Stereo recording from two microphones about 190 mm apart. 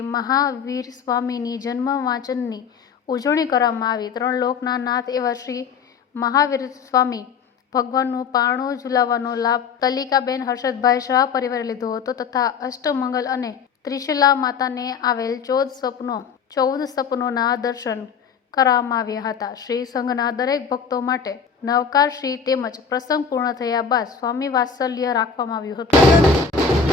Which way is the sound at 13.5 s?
20° left (ahead or behind).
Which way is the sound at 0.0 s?
20° left (ahead or behind).